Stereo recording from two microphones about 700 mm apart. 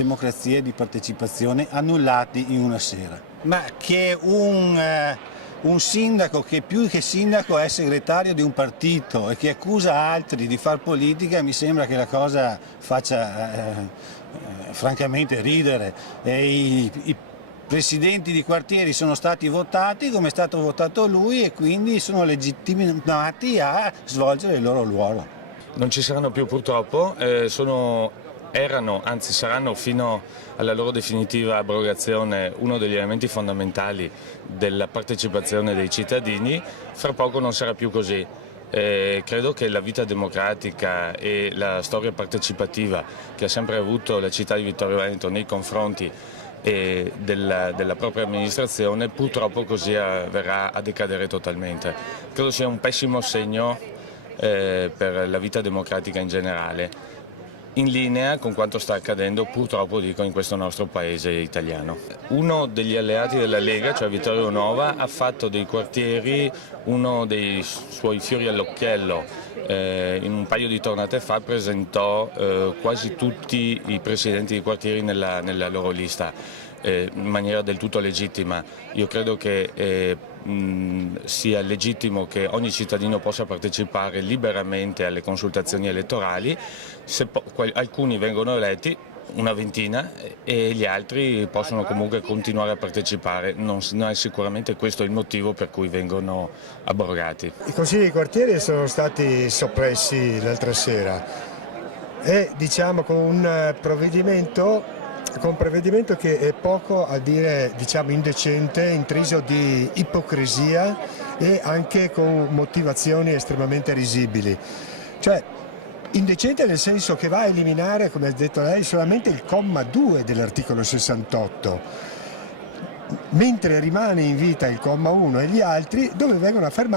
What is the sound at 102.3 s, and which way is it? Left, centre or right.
Speech, left.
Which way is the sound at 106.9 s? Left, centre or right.
Left.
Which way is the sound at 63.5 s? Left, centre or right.
Left.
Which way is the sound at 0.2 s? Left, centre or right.
Left.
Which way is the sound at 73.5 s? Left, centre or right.
Left.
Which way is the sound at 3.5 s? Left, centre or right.
Left.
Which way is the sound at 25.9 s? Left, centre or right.
Left.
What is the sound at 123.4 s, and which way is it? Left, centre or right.
Speech, left.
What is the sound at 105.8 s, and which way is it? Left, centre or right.
Speech, left.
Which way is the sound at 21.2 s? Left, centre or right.
Left.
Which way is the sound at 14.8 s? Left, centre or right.
Left.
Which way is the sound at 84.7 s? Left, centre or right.
Left.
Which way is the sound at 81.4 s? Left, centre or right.
Left.